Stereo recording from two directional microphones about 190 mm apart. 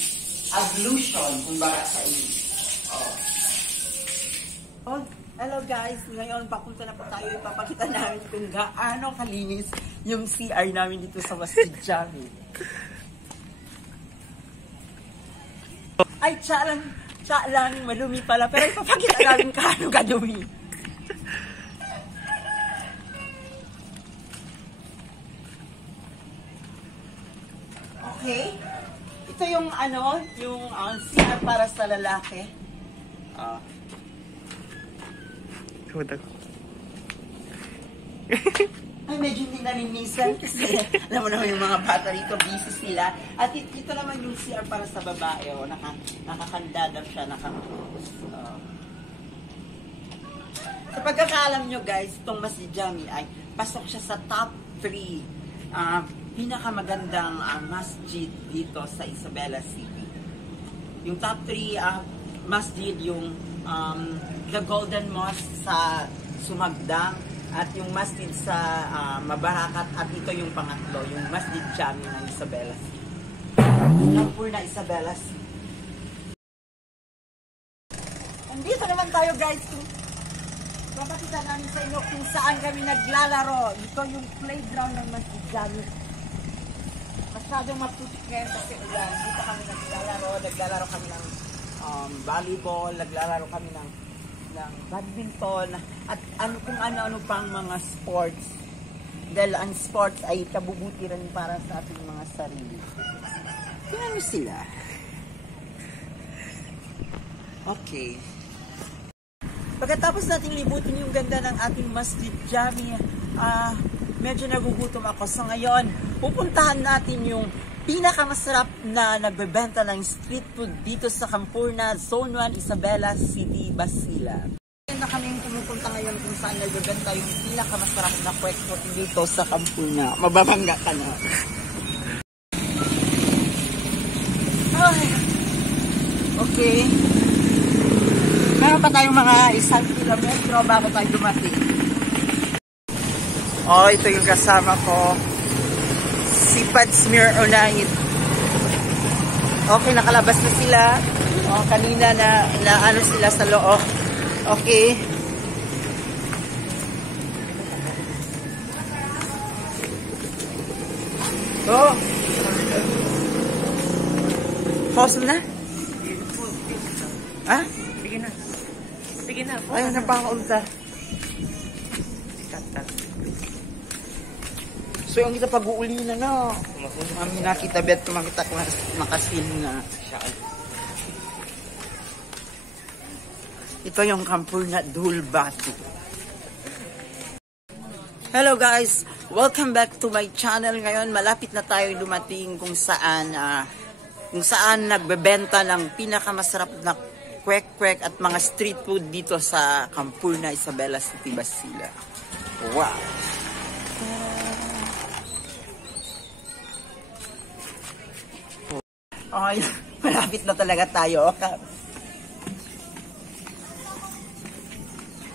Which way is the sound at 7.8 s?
10° left (ahead or behind).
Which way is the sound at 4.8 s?
Centre (ahead or behind).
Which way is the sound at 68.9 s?
Centre (ahead or behind).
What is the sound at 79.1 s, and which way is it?
Speech, 15° left (ahead or behind).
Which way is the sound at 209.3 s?
15° left (ahead or behind).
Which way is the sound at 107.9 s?
55° left (ahead or behind).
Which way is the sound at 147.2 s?
Centre (ahead or behind).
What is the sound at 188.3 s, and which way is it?
A woman's voice, 5° right (ahead or behind).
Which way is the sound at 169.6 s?
Centre (ahead or behind).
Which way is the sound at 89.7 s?
15° left (ahead or behind).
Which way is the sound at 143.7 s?
10° left (ahead or behind).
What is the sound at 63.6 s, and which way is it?
A woman's voice, 5° left (ahead or behind).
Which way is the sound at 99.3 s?
15° left (ahead or behind).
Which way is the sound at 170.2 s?
15° right (ahead or behind).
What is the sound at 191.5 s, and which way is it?
A woman's voice, 10° right (ahead or behind).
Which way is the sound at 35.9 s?
Centre (ahead or behind).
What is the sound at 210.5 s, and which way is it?
A man's voice, 5° left (ahead or behind).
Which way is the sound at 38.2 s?
Centre (ahead or behind).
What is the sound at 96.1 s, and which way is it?
Speech, centre (ahead or behind).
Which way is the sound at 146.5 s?
10° left (ahead or behind).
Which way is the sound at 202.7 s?
15° right (ahead or behind).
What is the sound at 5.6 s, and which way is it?
Speech, 15° left (ahead or behind).